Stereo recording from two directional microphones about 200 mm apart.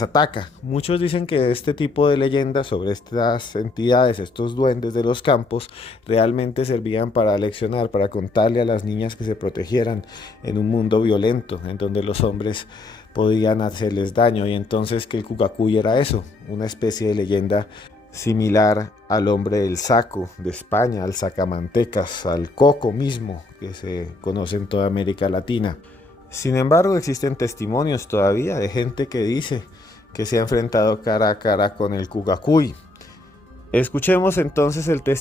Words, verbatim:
ataca. Muchos dicen que este tipo de leyendas sobre estas entidades, estos duendes de los campos, realmente servían para leccionar, para contarle a las niñas que se protegieran en un mundo violento, en donde los hombres podían hacerles daño, y entonces que el Cucacuy era eso, una especie de leyenda similar al hombre del saco de España, al sacamantecas, al coco mismo, que se conoce en toda América Latina. Sin embargo, existen testimonios todavía de gente que dice que se ha enfrentado cara a cara con el Cucacuy. Escuchemos entonces el testimonio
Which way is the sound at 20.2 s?
5° left (ahead or behind).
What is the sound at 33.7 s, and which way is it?
Speech, 10° left (ahead or behind).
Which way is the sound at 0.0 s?
20° left (ahead or behind).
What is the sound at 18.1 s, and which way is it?
Speech, 15° left (ahead or behind).